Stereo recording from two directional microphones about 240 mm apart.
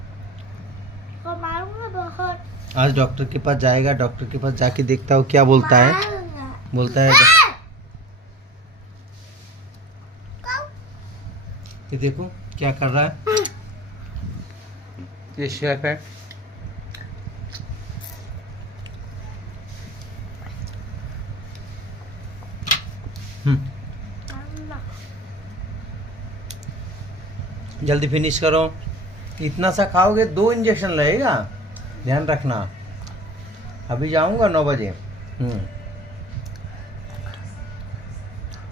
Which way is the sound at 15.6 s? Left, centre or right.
Centre.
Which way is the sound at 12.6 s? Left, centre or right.
Right.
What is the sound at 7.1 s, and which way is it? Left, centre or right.
Speech, centre.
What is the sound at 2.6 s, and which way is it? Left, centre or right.
Speech, right.